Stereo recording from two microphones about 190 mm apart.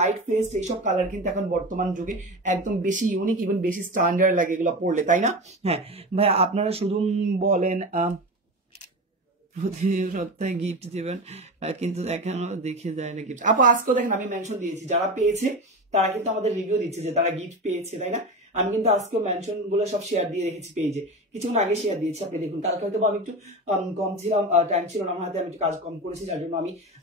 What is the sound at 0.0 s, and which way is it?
Speech, 35° right (ahead or behind).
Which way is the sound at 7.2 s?
50° right (ahead or behind).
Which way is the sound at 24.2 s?
35° right (ahead or behind).